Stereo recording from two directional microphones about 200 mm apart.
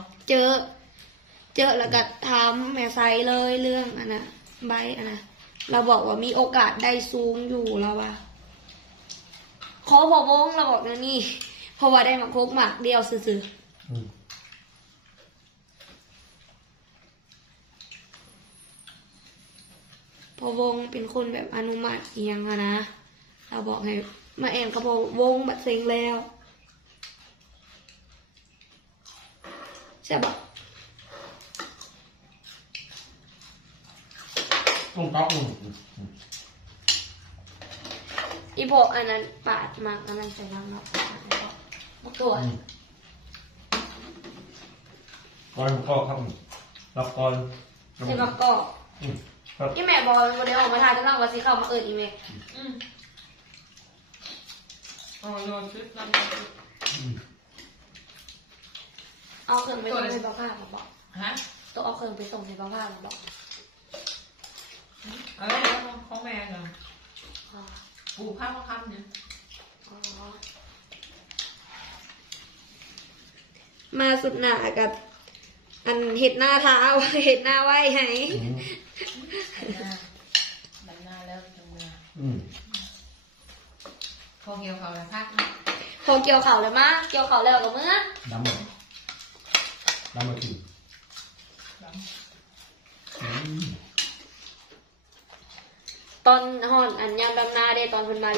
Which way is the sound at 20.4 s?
45° right (ahead or behind).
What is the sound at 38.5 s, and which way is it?
A woman's voice, 60° right (ahead or behind).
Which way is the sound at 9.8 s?
45° right (ahead or behind).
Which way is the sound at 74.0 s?
40° right (ahead or behind).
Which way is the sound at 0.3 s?
40° right (ahead or behind).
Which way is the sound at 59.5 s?
60° right (ahead or behind).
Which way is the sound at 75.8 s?
40° right (ahead or behind).